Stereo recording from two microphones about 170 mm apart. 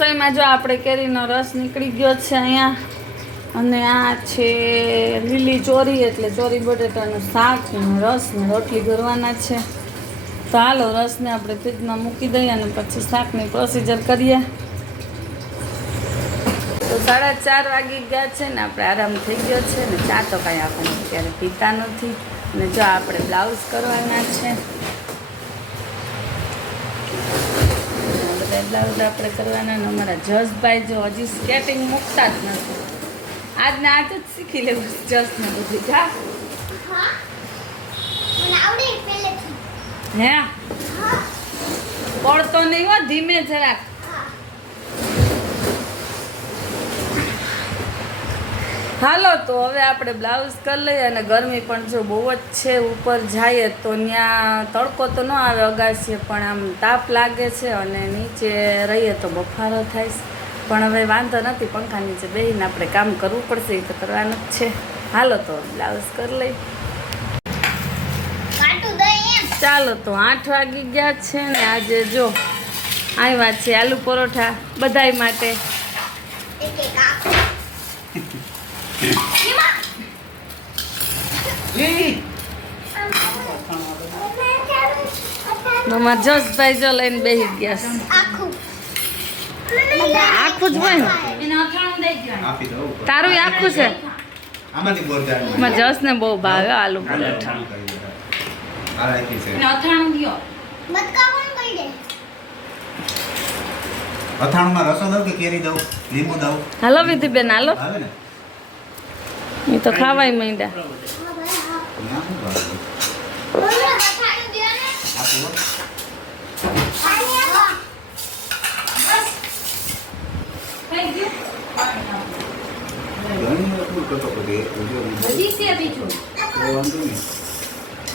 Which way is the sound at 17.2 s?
15° right (ahead or behind).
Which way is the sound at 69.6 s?
15° right (ahead or behind).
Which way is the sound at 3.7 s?
15° right (ahead or behind).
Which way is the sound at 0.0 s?
15° right (ahead or behind).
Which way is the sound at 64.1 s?
10° right (ahead or behind).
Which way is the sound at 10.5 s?
15° right (ahead or behind).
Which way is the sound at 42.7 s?
55° right (ahead or behind).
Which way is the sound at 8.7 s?
10° right (ahead or behind).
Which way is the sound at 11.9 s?
20° right (ahead or behind).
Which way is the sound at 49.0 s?
15° right (ahead or behind).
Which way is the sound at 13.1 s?
10° right (ahead or behind).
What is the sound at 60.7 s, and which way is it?
A woman's voice, 15° right (ahead or behind).